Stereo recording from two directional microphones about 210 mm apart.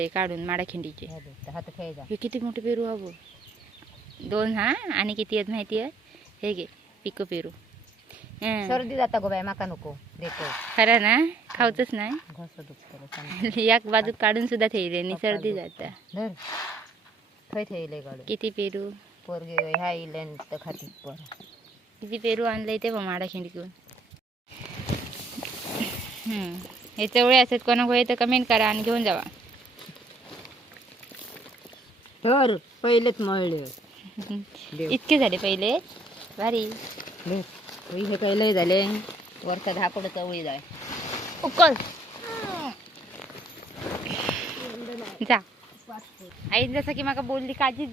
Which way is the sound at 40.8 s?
15° left (ahead or behind).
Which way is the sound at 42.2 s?
15° left (ahead or behind).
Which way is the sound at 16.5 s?
15° left (ahead or behind).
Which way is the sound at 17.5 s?
Centre (ahead or behind).